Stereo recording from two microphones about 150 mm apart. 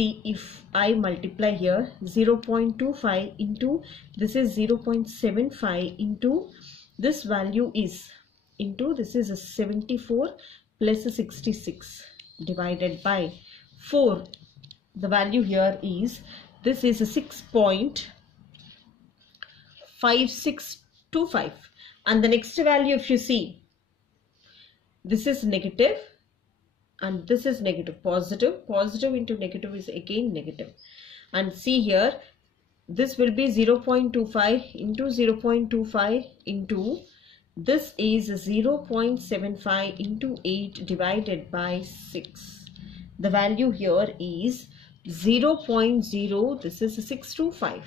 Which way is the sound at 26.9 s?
35° right (ahead or behind).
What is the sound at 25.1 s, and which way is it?
Speech, 40° right (ahead or behind).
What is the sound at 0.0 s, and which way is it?
A woman's voice, 40° right (ahead or behind).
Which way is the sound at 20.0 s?
35° right (ahead or behind).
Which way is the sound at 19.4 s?
45° right (ahead or behind).